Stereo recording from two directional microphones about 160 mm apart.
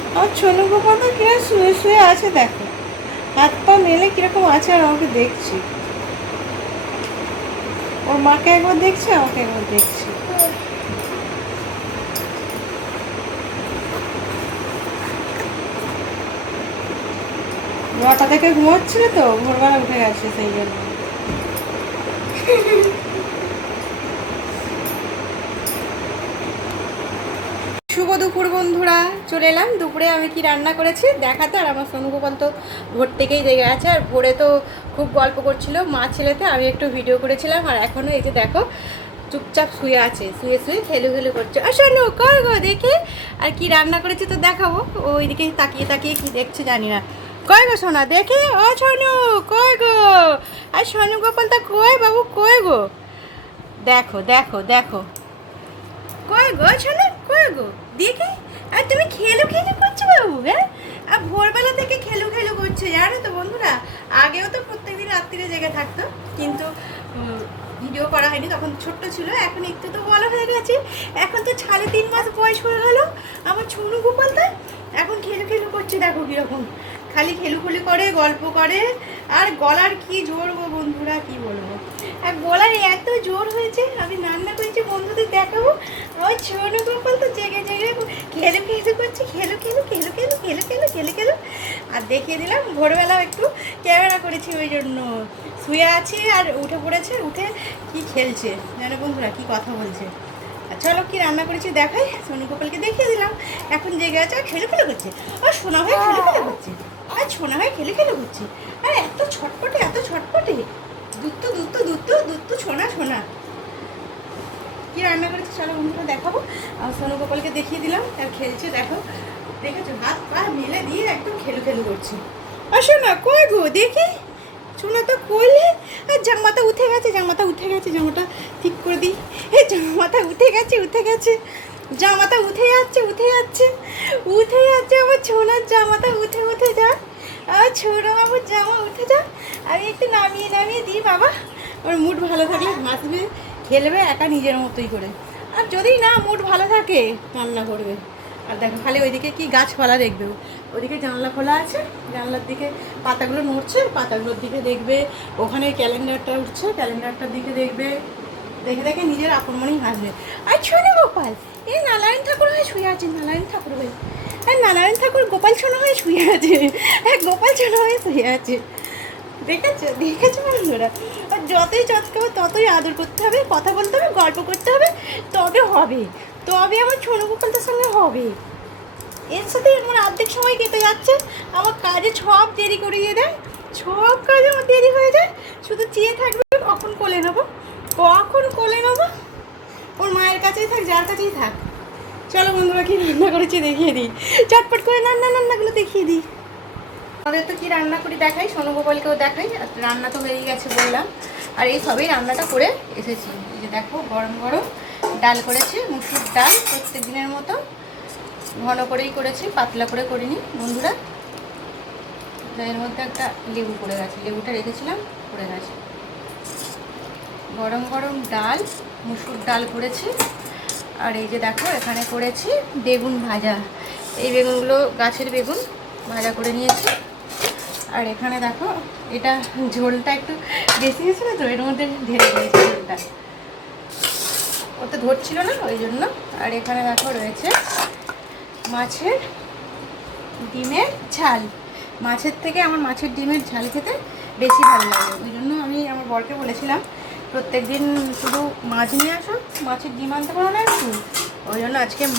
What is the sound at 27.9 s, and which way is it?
Speech, 30° right (ahead or behind).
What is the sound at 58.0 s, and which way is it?
A woman's voice, 90° right.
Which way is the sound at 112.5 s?
50° right (ahead or behind).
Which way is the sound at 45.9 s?
35° right (ahead or behind).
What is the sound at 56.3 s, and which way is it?
Speech, 70° right (ahead or behind).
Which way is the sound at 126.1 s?
60° right (ahead or behind).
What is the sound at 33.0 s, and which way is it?
Speech, 30° right (ahead or behind).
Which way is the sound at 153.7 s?
30° right (ahead or behind).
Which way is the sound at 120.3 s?
80° right.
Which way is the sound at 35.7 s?
30° right (ahead or behind).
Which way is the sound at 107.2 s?
45° right (ahead or behind).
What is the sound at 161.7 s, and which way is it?
A woman's voice, 65° right (ahead or behind).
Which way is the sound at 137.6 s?
60° right (ahead or behind).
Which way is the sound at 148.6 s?
60° right (ahead or behind).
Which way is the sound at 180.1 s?
45° right (ahead or behind).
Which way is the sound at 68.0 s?
60° right (ahead or behind).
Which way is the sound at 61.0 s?
60° right (ahead or behind).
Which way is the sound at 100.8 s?
50° right (ahead or behind).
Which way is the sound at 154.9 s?
40° right (ahead or behind).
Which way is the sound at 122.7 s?
45° right (ahead or behind).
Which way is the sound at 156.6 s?
25° right (ahead or behind).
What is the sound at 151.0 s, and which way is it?
A woman's voice, 10° right (ahead or behind).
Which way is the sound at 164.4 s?
55° right (ahead or behind).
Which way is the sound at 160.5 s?
60° right (ahead or behind).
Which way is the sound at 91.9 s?
55° right (ahead or behind).